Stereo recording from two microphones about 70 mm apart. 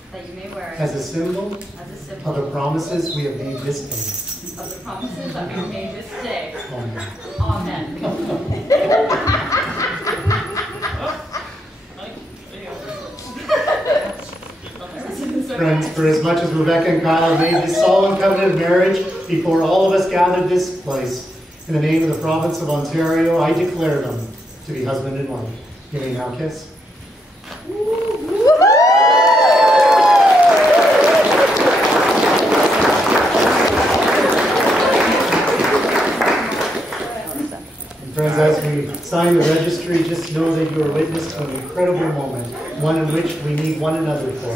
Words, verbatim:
that you may wear it as a symbol, as a symbol of the promises we have made this day. Of the promises that we have made this day. Amen. Amen. Friends, for as much as Rebecca and Kyle made this solemn covenant of marriage before all of us gathered this place, in the name of the province of Ontario, I declare them to be husband and wife. You may now kiss. And friends, as we sign the registry, just know that you are witness to an incredible moment, one in which we need one another for.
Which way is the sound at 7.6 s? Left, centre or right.
Centre.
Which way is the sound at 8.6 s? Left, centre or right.
Left.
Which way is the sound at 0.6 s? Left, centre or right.
Centre.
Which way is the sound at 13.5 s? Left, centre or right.
Centre.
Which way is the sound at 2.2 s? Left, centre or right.
Centre.